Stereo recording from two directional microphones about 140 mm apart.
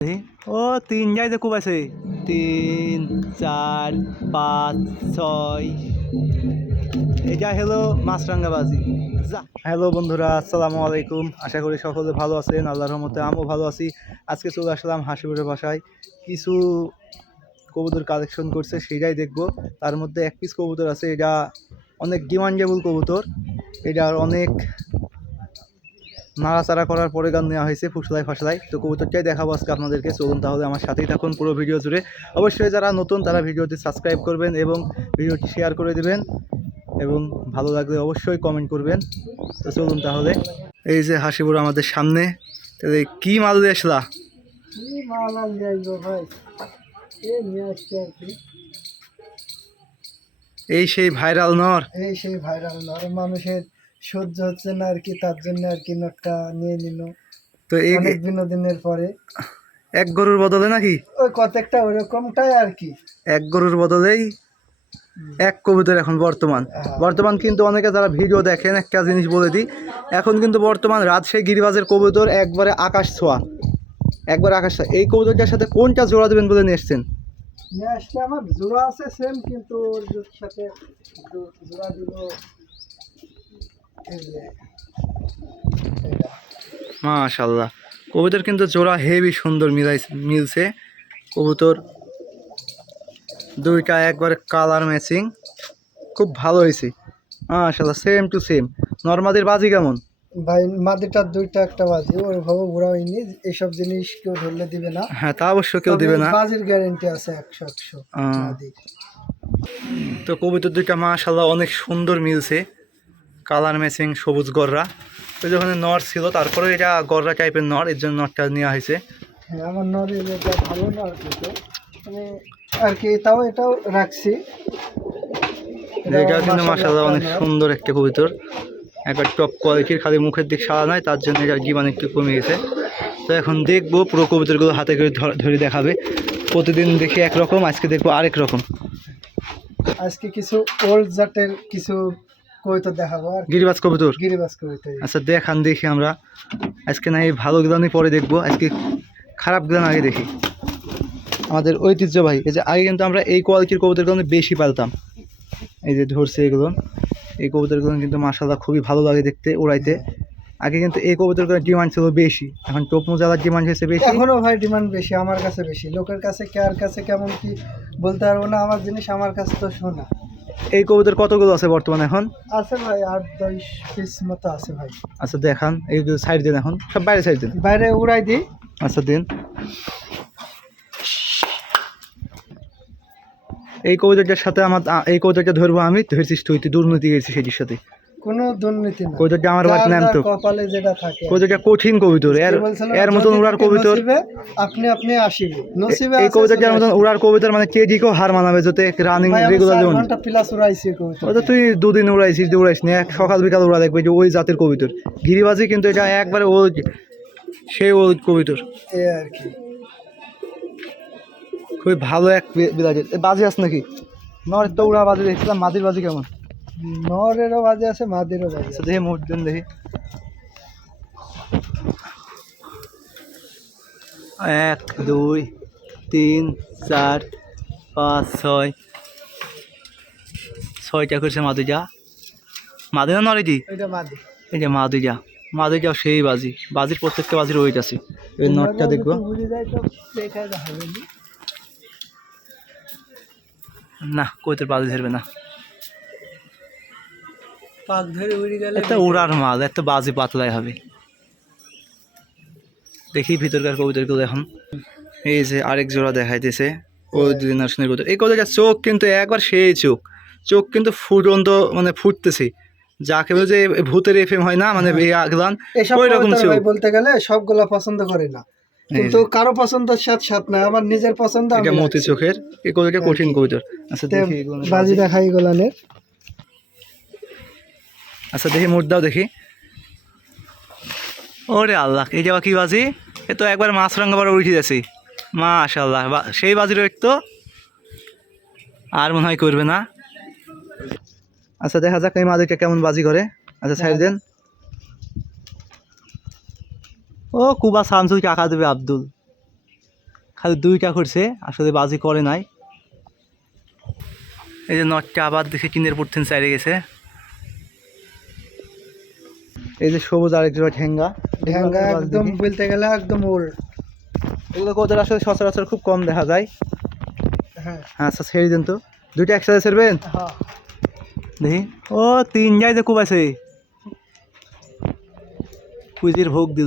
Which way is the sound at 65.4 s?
10° left (ahead or behind).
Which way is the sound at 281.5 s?
5° left (ahead or behind).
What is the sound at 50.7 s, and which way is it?
A man's voice, 5° left (ahead or behind).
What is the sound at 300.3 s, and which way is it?
Speech, 20° left (ahead or behind).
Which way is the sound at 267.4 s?
40° left (ahead or behind).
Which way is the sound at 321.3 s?
20° left (ahead or behind).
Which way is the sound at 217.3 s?
10° left (ahead or behind).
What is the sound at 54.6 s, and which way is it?
Speech, 45° left (ahead or behind).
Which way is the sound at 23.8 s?
20° left (ahead or behind).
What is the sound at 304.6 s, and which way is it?
Speech, 15° left (ahead or behind).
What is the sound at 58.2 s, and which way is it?
Speech, 45° left (ahead or behind).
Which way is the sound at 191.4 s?
10° left (ahead or behind).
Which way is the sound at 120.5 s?
15° left (ahead or behind).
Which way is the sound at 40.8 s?
Centre (ahead or behind).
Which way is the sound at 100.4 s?
30° left (ahead or behind).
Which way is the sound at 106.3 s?
40° left (ahead or behind).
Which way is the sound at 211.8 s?
5° left (ahead or behind).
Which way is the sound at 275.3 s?
45° right (ahead or behind).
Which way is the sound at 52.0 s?
35° left (ahead or behind).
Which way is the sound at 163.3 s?
20° left (ahead or behind).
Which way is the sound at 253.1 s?
20° left (ahead or behind).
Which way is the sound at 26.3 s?
20° left (ahead or behind).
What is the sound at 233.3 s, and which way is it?
Speech, 5° left (ahead or behind).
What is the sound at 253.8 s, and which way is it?
Speech, 30° left (ahead or behind).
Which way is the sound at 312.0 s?
5° left (ahead or behind).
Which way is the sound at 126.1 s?
10° left (ahead or behind).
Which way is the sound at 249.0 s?
30° left (ahead or behind).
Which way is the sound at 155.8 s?
25° left (ahead or behind).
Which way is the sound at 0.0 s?
20° left (ahead or behind).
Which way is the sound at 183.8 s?
20° left (ahead or behind).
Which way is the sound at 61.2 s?
45° left (ahead or behind).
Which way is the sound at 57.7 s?
10° left (ahead or behind).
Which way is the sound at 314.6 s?
10° left (ahead or behind).